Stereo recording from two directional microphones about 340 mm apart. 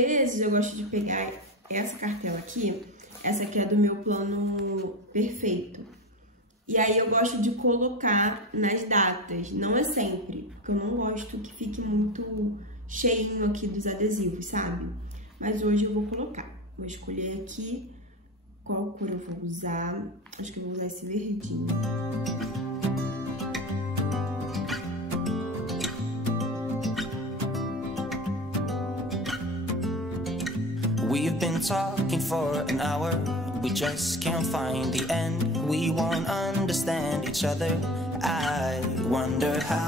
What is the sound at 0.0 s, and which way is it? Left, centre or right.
A woman's voice, right.